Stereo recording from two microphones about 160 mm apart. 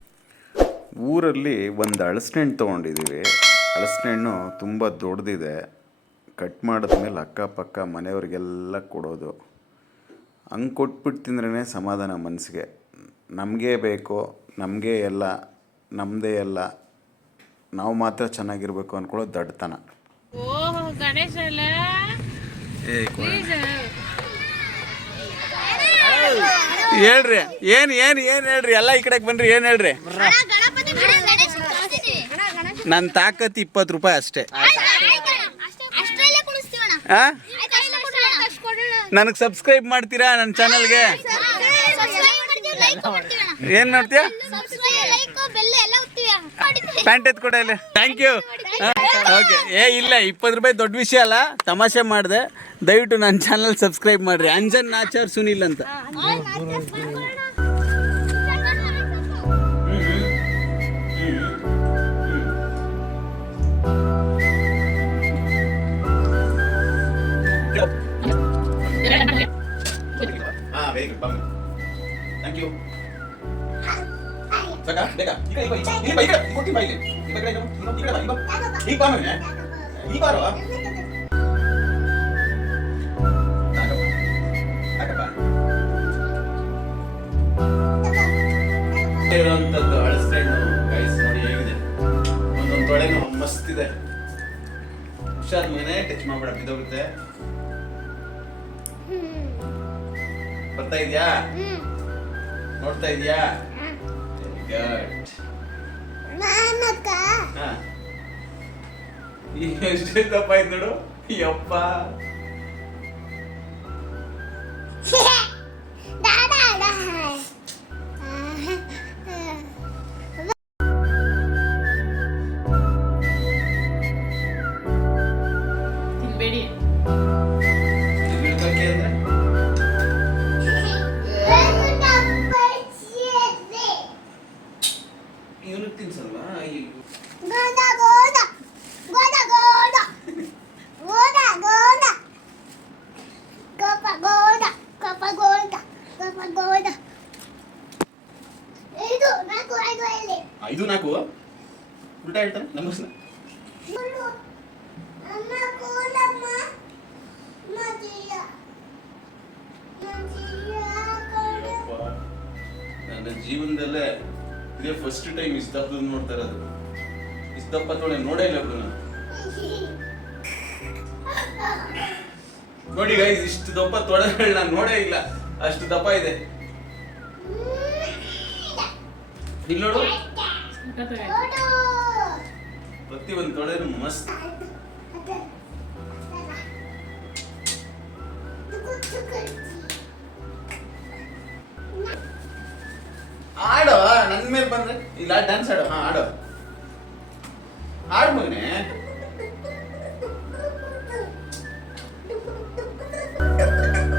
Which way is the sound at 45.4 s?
10° right (ahead or behind).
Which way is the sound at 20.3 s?
5° left (ahead or behind).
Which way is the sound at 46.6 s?
10° right (ahead or behind).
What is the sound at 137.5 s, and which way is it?
Child singing, 15° right (ahead or behind).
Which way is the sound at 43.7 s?
10° right (ahead or behind).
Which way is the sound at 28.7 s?
10° right (ahead or behind).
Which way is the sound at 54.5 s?
65° left (ahead or behind).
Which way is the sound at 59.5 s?
Centre (ahead or behind).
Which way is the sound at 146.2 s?
15° right (ahead or behind).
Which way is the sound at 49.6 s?
10° right (ahead or behind).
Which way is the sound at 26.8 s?
10° left (ahead or behind).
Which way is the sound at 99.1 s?
10° left (ahead or behind).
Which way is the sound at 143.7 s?
10° right (ahead or behind).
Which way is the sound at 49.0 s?
15° right (ahead or behind).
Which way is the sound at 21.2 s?
40° left (ahead or behind).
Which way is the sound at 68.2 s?
Centre (ahead or behind).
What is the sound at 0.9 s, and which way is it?
Speech, 10° left (ahead or behind).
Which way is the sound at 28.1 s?
15° left (ahead or behind).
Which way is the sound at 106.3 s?
15° left (ahead or behind).